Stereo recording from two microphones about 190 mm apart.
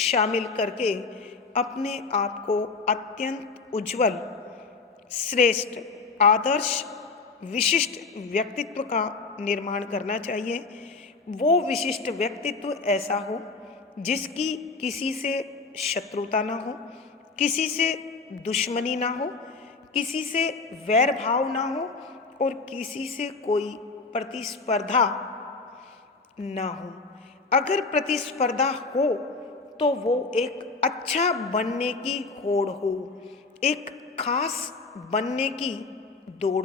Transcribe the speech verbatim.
शामिल करके अपने आप को अत्यंत उज्जवल, श्रेष्ठ, आदर्श, विशिष्ट व्यक्तित्व का निर्माण करना चाहिए। वो विशिष्ट व्यक्तित्व ऐसा हो जिसकी किसी से शत्रुता ना हो, किसी से दुश्मनी ना हो, किसी से वैर भाव ना हो और किसी से कोई प्रतिस्पर्धा ना हो। अगर प्रतिस्पर्धा हो तो वो एक अच्छा बनने की होड़ हो, एक खास बनने की दौड़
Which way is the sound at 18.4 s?
35° left (ahead or behind).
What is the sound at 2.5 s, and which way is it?
A man's voice, 35° left (ahead or behind).